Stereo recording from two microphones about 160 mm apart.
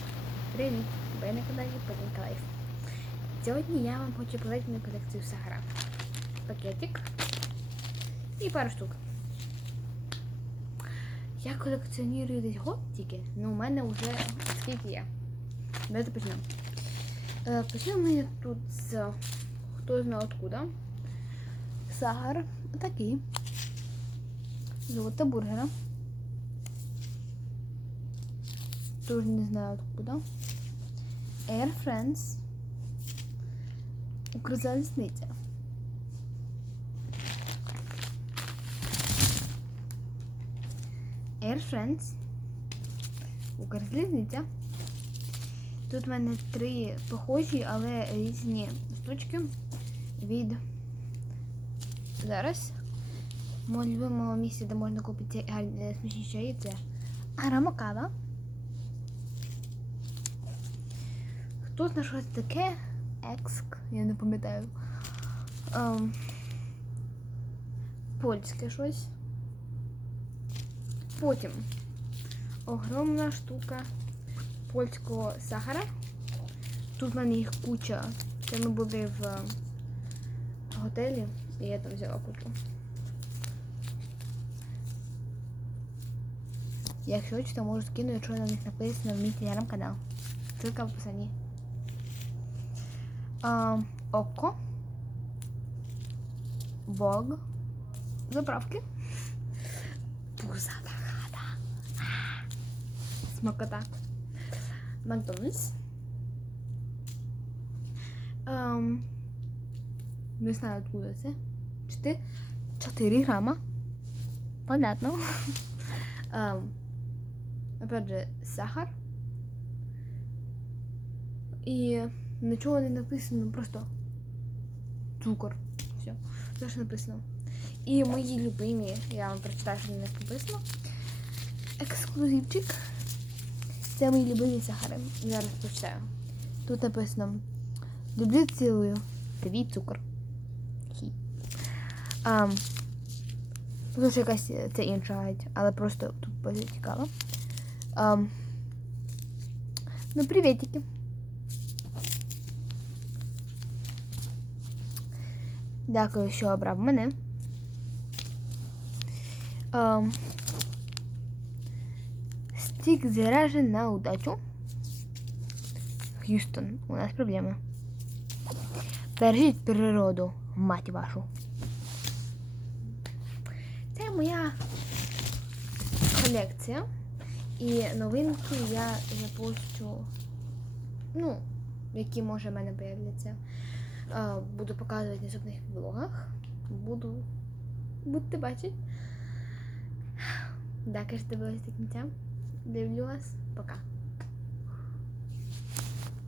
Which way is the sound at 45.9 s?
5° left (ahead or behind).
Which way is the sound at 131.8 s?
10° left (ahead or behind).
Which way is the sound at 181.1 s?
Centre (ahead or behind).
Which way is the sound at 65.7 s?
10° left (ahead or behind).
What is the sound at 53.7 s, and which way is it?
Speech, 10° right (ahead or behind).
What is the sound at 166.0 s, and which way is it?
Speech, 5° left (ahead or behind).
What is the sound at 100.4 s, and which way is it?
Speech, centre (ahead or behind).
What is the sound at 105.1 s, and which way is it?
Speech, 10° left (ahead or behind).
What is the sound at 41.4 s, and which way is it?
Speech, 5° left (ahead or behind).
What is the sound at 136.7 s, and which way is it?
A woman's voice, 20° left (ahead or behind).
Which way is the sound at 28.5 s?
25° left (ahead or behind).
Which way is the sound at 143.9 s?
15° left (ahead or behind).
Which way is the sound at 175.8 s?
5° left (ahead or behind).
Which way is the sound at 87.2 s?
15° left (ahead or behind).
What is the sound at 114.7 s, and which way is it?
Speech, 5° left (ahead or behind).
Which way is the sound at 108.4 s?
10° left (ahead or behind).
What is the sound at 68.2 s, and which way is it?
Speech, 20° left (ahead or behind).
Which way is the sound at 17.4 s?
20° left (ahead or behind).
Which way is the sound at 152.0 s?
55° left (ahead or behind).